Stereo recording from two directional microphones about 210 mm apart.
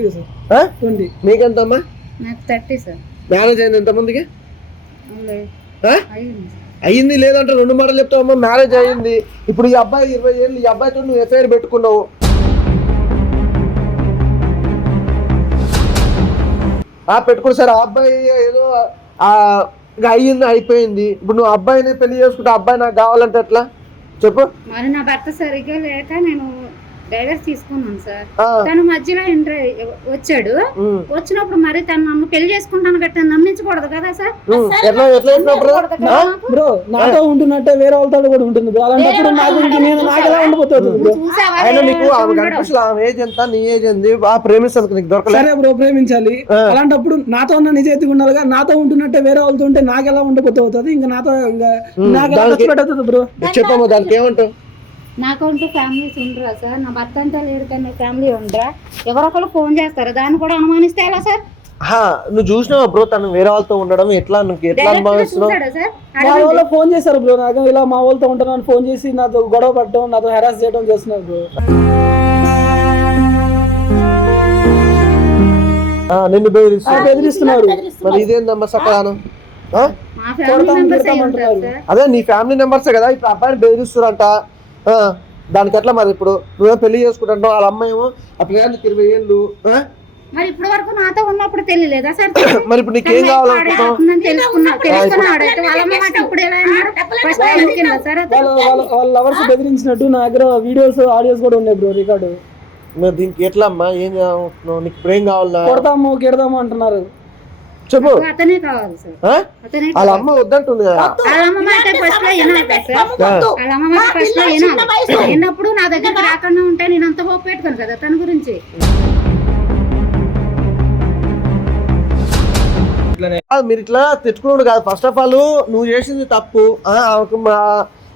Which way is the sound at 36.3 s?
20° right (ahead or behind).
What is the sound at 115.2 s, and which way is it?
A woman's voice, 55° right (ahead or behind).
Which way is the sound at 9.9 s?
30° left (ahead or behind).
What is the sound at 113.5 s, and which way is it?
A woman's voice, 45° right (ahead or behind).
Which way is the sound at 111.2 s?
60° right (ahead or behind).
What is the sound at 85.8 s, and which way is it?
A man's voice, 15° right (ahead or behind).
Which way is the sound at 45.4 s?
50° right (ahead or behind).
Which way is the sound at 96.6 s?
45° left (ahead or behind).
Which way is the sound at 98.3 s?
25° left (ahead or behind).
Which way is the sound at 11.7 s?
15° left (ahead or behind).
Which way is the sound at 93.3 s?
15° right (ahead or behind).